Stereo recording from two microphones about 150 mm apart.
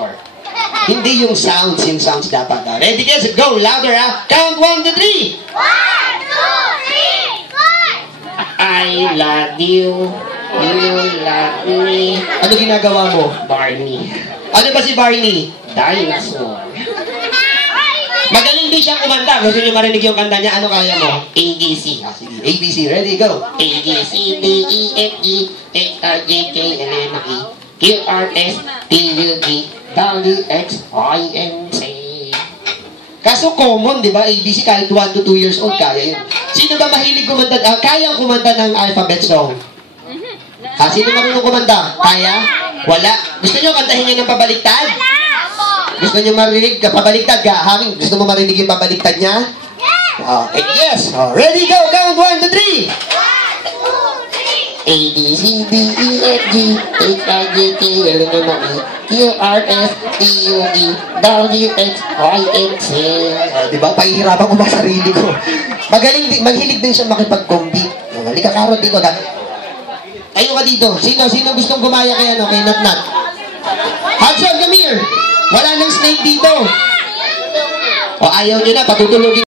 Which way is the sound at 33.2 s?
50° left (ahead or behind).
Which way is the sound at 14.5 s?
50° left (ahead or behind).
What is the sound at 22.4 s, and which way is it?
Speech, 50° left (ahead or behind).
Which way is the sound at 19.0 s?
50° left (ahead or behind).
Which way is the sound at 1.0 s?
50° left (ahead or behind).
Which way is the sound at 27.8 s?
50° left (ahead or behind).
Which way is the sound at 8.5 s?
50° left (ahead or behind).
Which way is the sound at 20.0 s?
50° left (ahead or behind).